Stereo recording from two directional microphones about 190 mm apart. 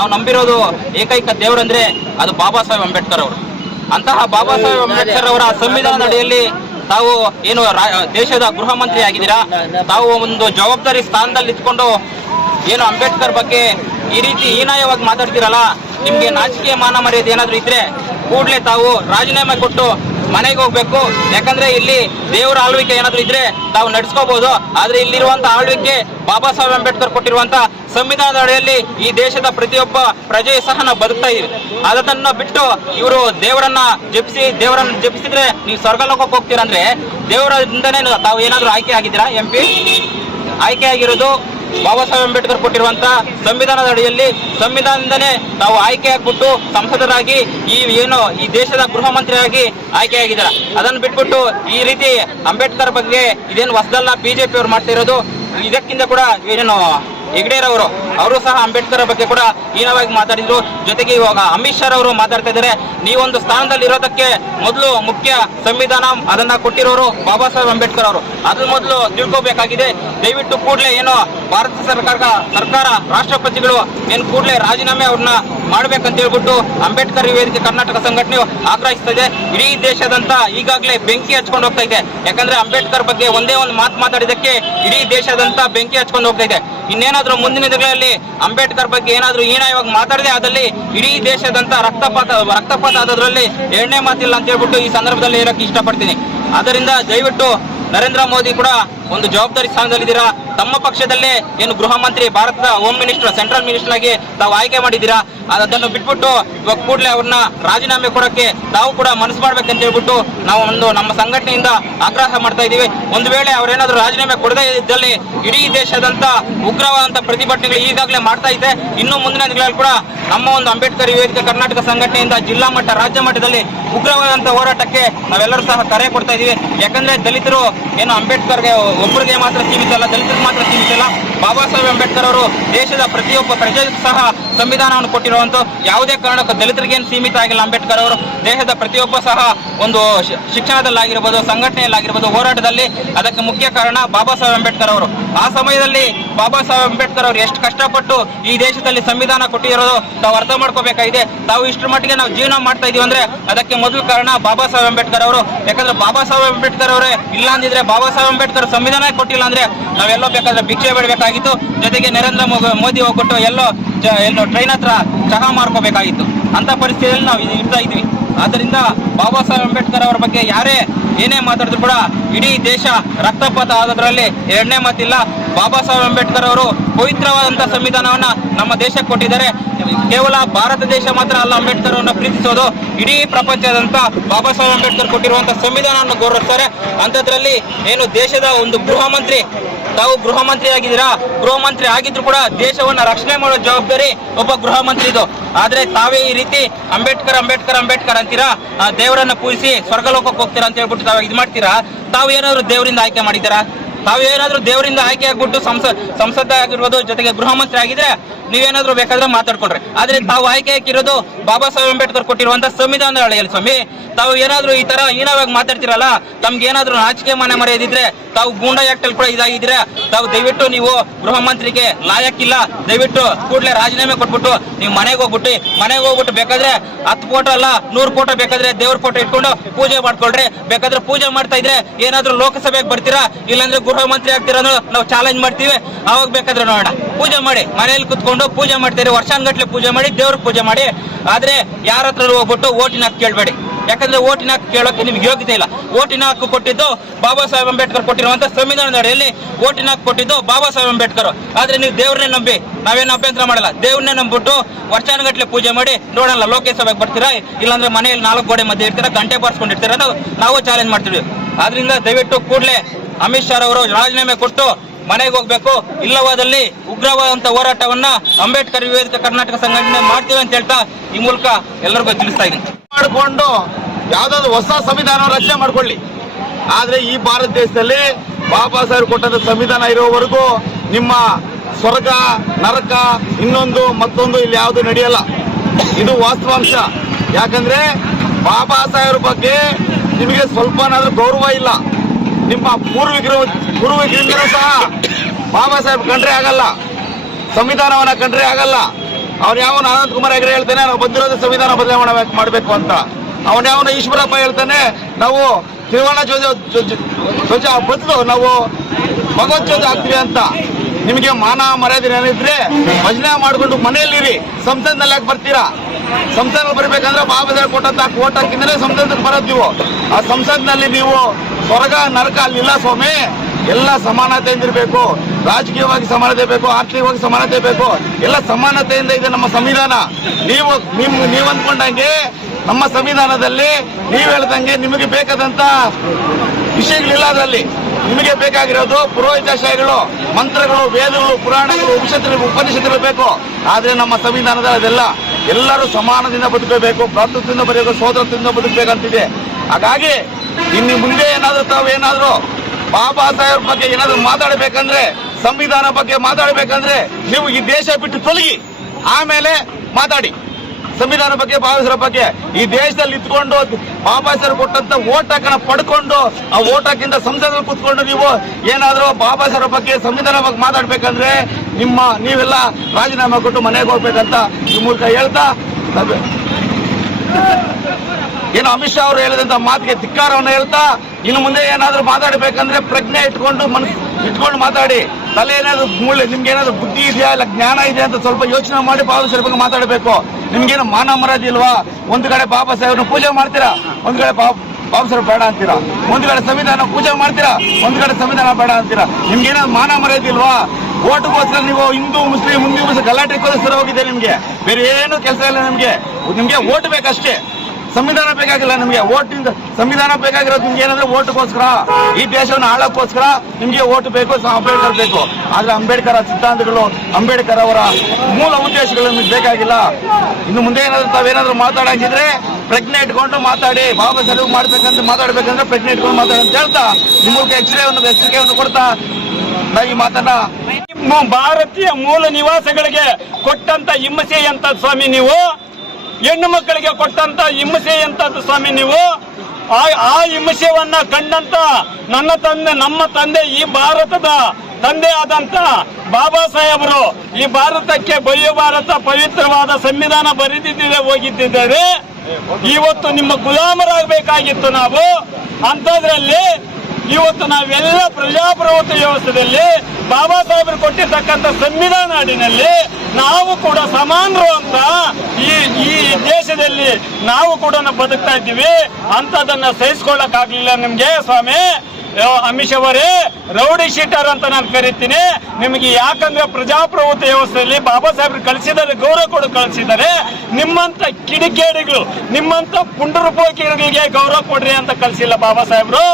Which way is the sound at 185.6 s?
35° left (ahead or behind).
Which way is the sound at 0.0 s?
Centre (ahead or behind).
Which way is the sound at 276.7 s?
Centre (ahead or behind).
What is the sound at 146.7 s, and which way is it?
A man's voice, 5° left (ahead or behind).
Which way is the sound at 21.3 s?
Centre (ahead or behind).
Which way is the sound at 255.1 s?
Centre (ahead or behind).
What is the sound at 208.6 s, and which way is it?
A man's voice, 5° left (ahead or behind).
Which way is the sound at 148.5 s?
5° left (ahead or behind).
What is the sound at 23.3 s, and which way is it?
A man's voice, centre (ahead or behind).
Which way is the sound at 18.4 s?
5° left (ahead or behind).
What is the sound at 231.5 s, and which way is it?
A man's voice, 5° left (ahead or behind).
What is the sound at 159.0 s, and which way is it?
A man's voice, 5° left (ahead or behind).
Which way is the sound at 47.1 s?
Centre (ahead or behind).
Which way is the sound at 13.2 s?
Centre (ahead or behind).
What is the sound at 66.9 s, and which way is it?
Speech, 25° right (ahead or behind).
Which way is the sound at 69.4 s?
Centre (ahead or behind).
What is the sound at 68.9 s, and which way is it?
A man's voice, 5° right (ahead or behind).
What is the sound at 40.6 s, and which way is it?
A man's voice, 5° left (ahead or behind).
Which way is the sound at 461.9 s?
Centre (ahead or behind).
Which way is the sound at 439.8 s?
Centre (ahead or behind).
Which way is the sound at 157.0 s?
Centre (ahead or behind).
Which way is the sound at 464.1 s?
Centre (ahead or behind).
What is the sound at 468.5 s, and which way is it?
A man's voice, centre (ahead or behind).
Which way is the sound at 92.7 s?
5° left (ahead or behind).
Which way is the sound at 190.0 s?
25° left (ahead or behind).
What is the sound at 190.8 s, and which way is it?
A man's voice, 5° left (ahead or behind).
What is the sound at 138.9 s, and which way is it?
A man's voice, centre (ahead or behind).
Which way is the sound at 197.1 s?
Centre (ahead or behind).